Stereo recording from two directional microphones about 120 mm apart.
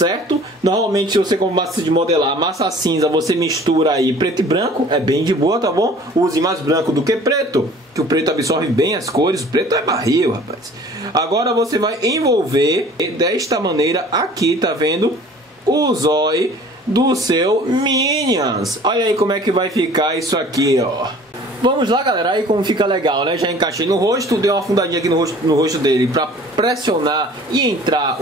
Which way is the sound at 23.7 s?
30° right (ahead or behind).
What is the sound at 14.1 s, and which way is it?
Speech, 30° right (ahead or behind).